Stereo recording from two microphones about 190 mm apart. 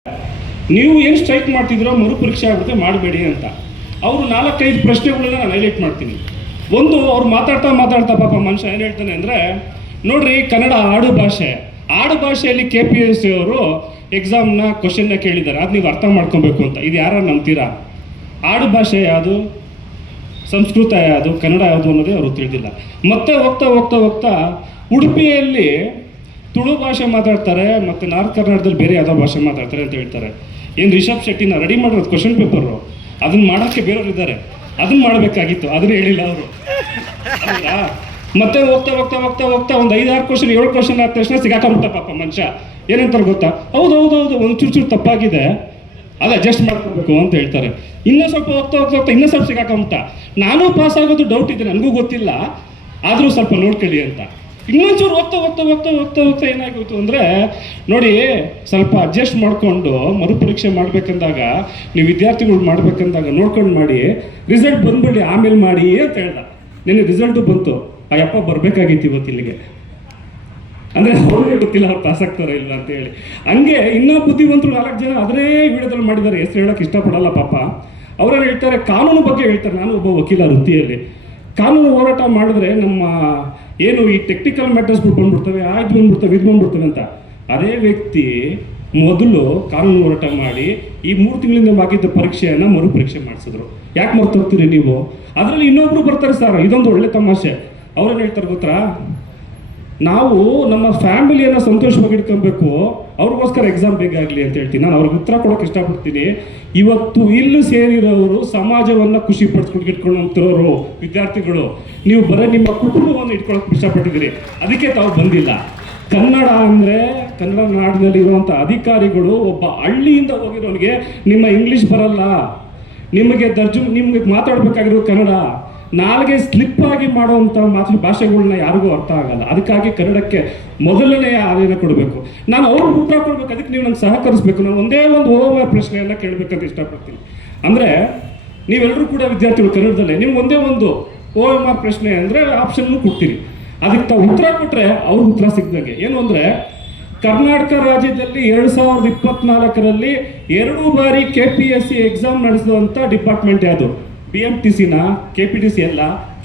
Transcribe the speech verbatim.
ನೀವು ಏನು ಸ್ಟ್ರೈಕ್ ಮಾಡ್ತಿದ್ರೋ ಮರುಪರೀಕ್ಷೆ ಆಗುತ್ತೆ, ಮಾಡಬೇಡಿ ಅಂತ. ಅವರು ನಾಲ್ಕೈದು ಪ್ರಶ್ನೆಗಳನ್ನ ನಾನು ಹೈಲೈಟ್ ಮಾಡ್ತೀನಿ. ಒಂದು, ಅವ್ರು ಮಾತಾಡ್ತಾ ಮಾತಾಡ್ತಾ ಪಾಪ ಮನುಷ್ಯ ಏನು ಹೇಳ್ತಾನೆ ಅಂದರೆ, ನೋಡ್ರಿ ಕನ್ನಡ ಆಡು ಭಾಷೆ, ಆಡು ಭಾಷೆಯಲ್ಲಿ ಕೆ ಪಿ ಎಸ್ ಸಿ ಅವರು ಎಕ್ಸಾಮ್ನ ಕ್ವಶನ್ನ ಕೇಳಿದ್ದಾರೆ, ಅದು ನೀವು ಅರ್ಥ ಮಾಡ್ಕೊಬೇಕು ಅಂತ. ಇದು ಯಾರು ನಂಬ್ತೀರಾ? ಆಡು ಭಾಷೆ ಯಾವುದು, ಸಂಸ್ಕೃತ ಯಾವುದು, ಕನ್ನಡ ಯಾವುದು ಅನ್ನೋದೇ ಅವರು ತಿಳಿದಿಲ್ಲ. ಮತ್ತೆ ಹೋಗ್ತಾ ಹೋಗ್ತಾ ಹೋಗ್ತಾ ಉಡುಪಿಯಲ್ಲಿ ತುಳು ಭಾಷೆ ಮಾತಾಡ್ತಾರೆ, ಮತ್ತು ನಾರ್ತ್ ಕರ್ನಾಟಕದಲ್ಲಿ ಬೇರೆ ಯಾವುದೋ ಭಾಷೆ ಮಾತಾಡ್ತಾರೆ ಅಂತ ಹೇಳ್ತಾರೆ. ಏನು ರಿಷಬ್ ಶೆಟ್ಟಿನ ರೆಡಿ ಮಾಡಿರೋದು ಕ್ವಶನ್ ಪೇಪರು, ಅದನ್ನು ಮಾಡೋಕ್ಕೆ ಬೇರೆಯವ್ರು ಇದ್ದಾರೆ, ಅದನ್ನು ಮಾಡಬೇಕಾಗಿತ್ತು, ಅದನ್ನು ಹೇಳಿಲ್ಲ ಅವರು. ಹೌದಾ? ಮತ್ತೆ ಹೋಗ್ತಾ ಹೋಗ್ತಾ ಹೋಗ್ತಾ ಹೋಗ್ತಾ ಒಂದು ಐದಾರು ಕ್ವಶನ್ ಏಳು ಕ್ವಶನ್ ಆದ ತಕ್ಷಣ ಸಿಗಾಕೊಂಬಿಟ್ಟ ಪಾಪ ಮನುಷ್ಯ. ಏನಂತಾರೆ ಗೊತ್ತಾ? ಹೌದು ಹೌದು ಹೌದು ಒಂದು ಚೂರು ಚೂರು ತಪ್ಪಾಗಿದೆ, ಅದು ಅಡ್ಜಸ್ಟ್ ಮಾಡ್ಕೋಬೇಕು ಅಂತ ಹೇಳ್ತಾರೆ. ಇನ್ನೂ ಸ್ವಲ್ಪ ಹೋಗ್ತಾ ಹೋಗ್ತಾ ಹೋಗ್ತಾ ಇನ್ನೂ ಸ್ವಲ್ಪ ಸಿಗಾಕೊಂಬಿಟ್ಟ. ನಾನು ಪಾಸ್ ಆಗೋದು ಡೌಟ್ ಇದೆ, ನನಗೂ ಗೊತ್ತಿಲ್ಲ, ಆದರೂ ಸ್ವಲ್ಪ ನೋಡ್ಕೊಳ್ಳಿ ಅಂತ. ಇನ್ನೊಂಚೂರು ಹೋಗ್ತಾ ಹೋಗ್ತಾ ಹೋಗ್ತಾ ಹೋಗ್ತಾ ಹೋಗ್ತಾ ಏನಾಗಿತ್ತು ಅಂದರೆ, ನೋಡಿ ಸ್ವಲ್ಪ ಅಡ್ಜಸ್ಟ್ ಮಾಡಿಕೊಂಡು ಮರುಪರೀಕ್ಷೆ ಮಾಡಬೇಕಂದಾಗ, ನೀವು ವಿದ್ಯಾರ್ಥಿಗಳು ಮಾಡಬೇಕಂದಾಗ ನೋಡ್ಕೊಂಡು ಮಾಡಿ, ರಿಸಲ್ಟ್ ಬಂದ್ಬಿಡಿ ಆಮೇಲೆ ಮಾಡಿ ಅಂತ ಹೇಳ್ದ. ನಿನ್ನೆ ರಿಸಲ್ಟು ಬಂತು, ಆ ಯಪ್ಪ ಬರಬೇಕಾಗಿತ್ತು ಇವತ್ತು ಇಲ್ಲಿಗೆ, ಅಂದರೆ ಅವ್ರಿಗೆ ಗೊತ್ತಿಲ್ಲ ಅವ್ರು ಪಾಸ್ ಆಗ್ತಾರೋ ಇಲ್ಲ ಅಂತ ಹೇಳಿ. ಹಂಗೆ ಇನ್ನೂ ಬುದ್ಧಿವಂತರು ನಾಲ್ಕು ಜನ ಅದರೇ ವಿಡಿಯೋದಲ್ಲಿ ಮಾಡಿದ್ದಾರೆ, ಹೆಸರು ಹೇಳೋಕ್ಕೆ ಇಷ್ಟಪಡಲ್ಲ ಪಾಪ. ಅವರೇನು ಹೇಳ್ತಾರೆ, ಕಾನೂನು ಬಗ್ಗೆ ಹೇಳ್ತಾರೆ. ನಾನು ಒಬ್ಬ ವಕೀಲ ವೃತ್ತಿಯಲ್ಲಿ ಕಾನೂನು ಹೋರಾಟ ಮಾಡಿದ್ರೆ ನಮ್ಮ ಏನು ಈ ಟೆಕ್ನಿಕಲ್ ಮ್ಯಾಟರ್ಸ್ಗಳು ಬಂದ್ಬಿಡ್ತವೆ, ಆಯ್ತು ಬಂದ್ಬಿಡ್ತವೆ, ಇದು ಬಂದ್ಬಿಡ್ತವೆ ಅಂತ. ಅದೇ ವ್ಯಕ್ತಿ ಮೊದಲು ಕಾನೂನು ಹೋರಾಟ ಮಾಡಿ ಈ ಮೂರು ತಿಂಗಳಿಂದ ಬಾಗಿದ್ದ ಪರೀಕ್ಷೆಯನ್ನು ಮರುಪರೀಕ್ಷೆ ಮಾಡಿಸಿದ್ರು. ಯಾಕೆ ಮರ್ತು ಹೋಗ್ತೀರಿ ನೀವು? ಅದರಲ್ಲಿ ಇನ್ನೊಬ್ರು ಬರ್ತಾರೆ ಸರ್, ಇದೊಂದು ಒಳ್ಳೆ ತಮಾಷೆ. ಅವ್ರೇನು ಹೇಳ್ತಾರೆ ಗೊತ್ತಾ, ನಾವು ನಮ್ಮ ಫ್ಯಾಮಿಲಿಯನ್ನು ಸಂತೋಷವಾಗಿ ಇಟ್ಕೊಬೇಕು, ಅವ್ರಿಗೋಸ್ಕರ ಎಕ್ಸಾಮ್ ಬೇಕಾಗಲಿ ಅಂತ ಹೇಳ್ತೀನಿ. ನಾನು ಅವ್ರಿಗೆ ಉತ್ತರ ಕೊಡೋಕೆ ಇಷ್ಟಪಡ್ತೀನಿ. ಇವತ್ತು ಇಲ್ಲಿ ಸೇರಿರೋರು ಸಮಾಜವನ್ನು ಖುಷಿ ಪಡಿಸ್ಕೊಂಡು ಇಟ್ಕೊಳ್ಳೋಂಥವ್ರು ವಿದ್ಯಾರ್ಥಿಗಳು. ನೀವು ಬರೀ ನಿಮ್ಮ ಕುಟುಂಬವನ್ನು ಇಟ್ಕೊಳ್ಳೋಕೆ ಇಷ್ಟಪಟ್ಟಿದ್ದೀರಿ, ಅದಕ್ಕೆ ತಾವು ಬಂದಿಲ್ಲ. ಕನ್ನಡ ಅಂದರೆ ಕನ್ನಡ ನಾಡಿನಲ್ಲಿರುವಂಥ ಅಧಿಕಾರಿಗಳು ಒಬ್ಬ ಹಳ್ಳಿಯಿಂದ ಹೋಗಿರೋನಿಗೆ ನಿಮ್ಮ ಇಂಗ್ಲೀಷ್ ಬರಲ್ಲ, ನಿಮಗೆ ದರ್ಜು ನಿಮಗೆ ಮಾತಾಡಬೇಕಾಗಿರೋ ಕನ್ನಡ, ನಾಲ್ಗೆ ಸ್ಲಿಪ್ ಆಗಿ ಮಾಡುವಂಥ ಮಾತು ಭಾಷೆಗಳನ್ನ ಯಾರಿಗೂ ಅರ್ಥ ಆಗಲ್ಲ. ಅದಕ್ಕಾಗಿ ಕನ್ನಡಕ್ಕೆ ಮೊದಲನೆಯ ಆದ್ಯತೆ ಕೊಡಬೇಕು. ನಾನು ಅವ್ರಿಗೆ ಉತ್ತರ ಕೊಡಬೇಕು, ಅದಕ್ಕೆ ನೀವು ನನಗೆ ಸಹಕರಿಸಬೇಕು. ನಾನು ಒಂದೇ ಒಂದು ಓವರ್ ಪ್ರಶ್ನೆಯನ್ನು ಕೇಳಬೇಕಂತ ಇಷ್ಟಪಡ್ತೀನಿ. ಅಂದರೆ ನೀವೆಲ್ಲರೂ ಕೂಡ ವಿದ್ಯಾರ್ಥಿಗಳು ಕನ್ನಡದಲ್ಲೇ, ನಿಮ್ಗೆ ಒಂದೇ ಒಂದು ಓ ಎಮ್ ಆರ್ ಪ್ರಶ್ನೆ ಅಂದರೆ ಆಪ್ಷನ್ನು ಕೊಡ್ತೀನಿ. ಅದಕ್ಕೆ ತಾವು ಉತ್ತರ ಕೊಟ್ಟರೆ ಅವ್ರಿಗೆ ಉತ್ತರ ಸಿಗ್ದಂಗೆ. ಏನು ಅಂದರೆ, ಕರ್ನಾಟಕ ರಾಜ್ಯದಲ್ಲಿ ಎರಡು ಸಾವಿರದ ಇಪ್ಪತ್ನಾಲ್ಕರಲ್ಲಿ ಎರಡು ಬಾರಿ K P S C exam ನಡೆಸಿದಂಥ department ಯಾವುದು? ಬಿ ಎಮ್ ಟಿ ಸಿನ, ಕೆ ಪಿ ಟಿ ಸಿ ಎಲ್ಲ,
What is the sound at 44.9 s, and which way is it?
A man's voice, 65° left (ahead or behind).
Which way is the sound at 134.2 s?
70° left (ahead or behind).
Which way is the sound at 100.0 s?
70° left (ahead or behind).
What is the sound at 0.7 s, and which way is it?
A man's voice, 65° left (ahead or behind).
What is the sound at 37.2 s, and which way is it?
Speech, 5° left (ahead or behind).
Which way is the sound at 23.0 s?
70° left (ahead or behind).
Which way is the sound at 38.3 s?
65° left (ahead or behind).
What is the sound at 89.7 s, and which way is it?
Speech, 70° left (ahead or behind).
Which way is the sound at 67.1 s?
70° left (ahead or behind).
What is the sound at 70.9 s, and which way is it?
A man's voice, 70° left (ahead or behind).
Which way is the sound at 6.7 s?
70° left (ahead or behind).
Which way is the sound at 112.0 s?
70° left (ahead or behind).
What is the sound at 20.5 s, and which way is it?
Speech, 70° left (ahead or behind).